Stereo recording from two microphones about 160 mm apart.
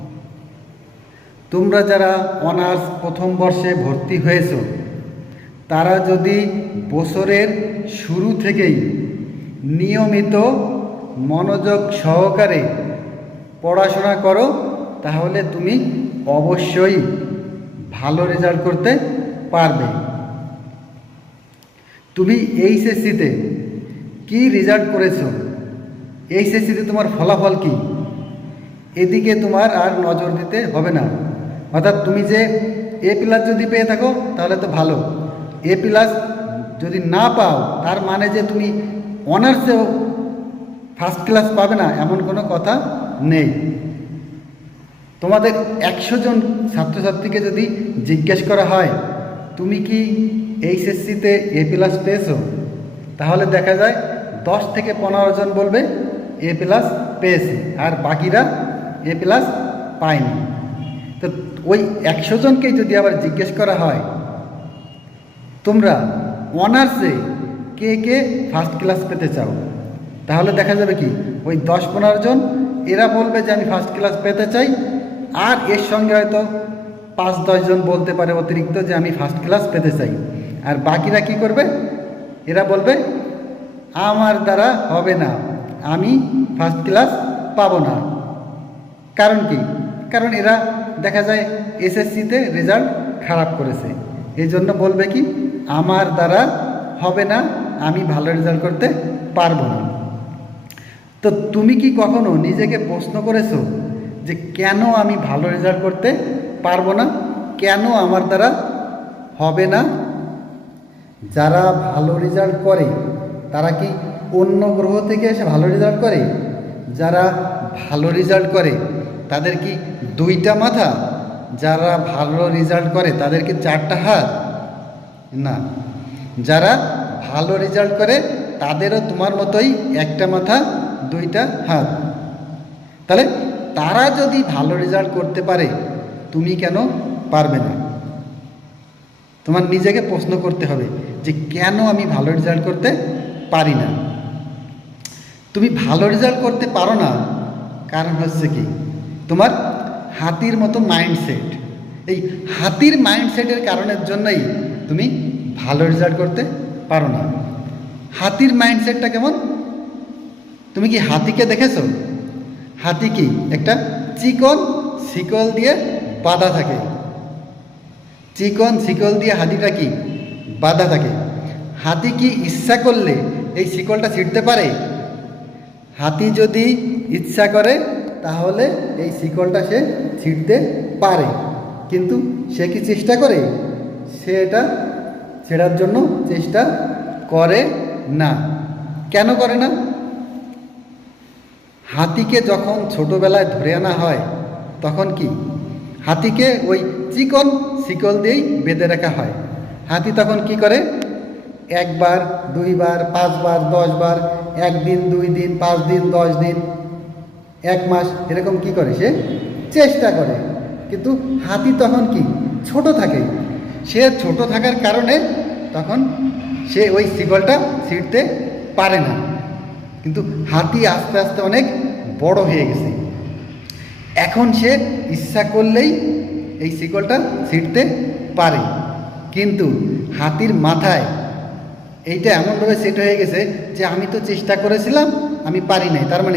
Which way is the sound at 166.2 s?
15° right (ahead or behind).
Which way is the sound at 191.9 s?
10° right (ahead or behind).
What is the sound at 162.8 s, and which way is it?
A man's voice, 15° right (ahead or behind).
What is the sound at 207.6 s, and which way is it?
Mantra, 5° right (ahead or behind).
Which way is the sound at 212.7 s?
5° right (ahead or behind).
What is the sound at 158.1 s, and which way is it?
A man's voice, 15° right (ahead or behind).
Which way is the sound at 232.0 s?
15° right (ahead or behind).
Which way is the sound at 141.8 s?
15° right (ahead or behind).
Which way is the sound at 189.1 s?
10° right (ahead or behind).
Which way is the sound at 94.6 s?
10° right (ahead or behind).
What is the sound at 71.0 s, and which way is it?
A man's voice, 10° right (ahead or behind).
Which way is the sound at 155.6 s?
15° right (ahead or behind).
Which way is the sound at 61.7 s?
10° right (ahead or behind).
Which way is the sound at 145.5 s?
15° right (ahead or behind).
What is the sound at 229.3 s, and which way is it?
A man's voice, 15° right (ahead or behind).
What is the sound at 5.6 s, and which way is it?
A man's voice, 10° right (ahead or behind).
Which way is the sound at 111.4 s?
5° right (ahead or behind).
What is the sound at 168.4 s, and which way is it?
A woman's voice, 15° right (ahead or behind).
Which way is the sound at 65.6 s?
10° right (ahead or behind).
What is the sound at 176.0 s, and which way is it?
A woman's voice, 15° right (ahead or behind).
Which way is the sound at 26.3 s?
10° right (ahead or behind).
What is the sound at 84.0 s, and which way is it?
A man's voice, 10° right (ahead or behind).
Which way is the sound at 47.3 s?
10° right (ahead or behind).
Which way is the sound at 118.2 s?
10° right (ahead or behind).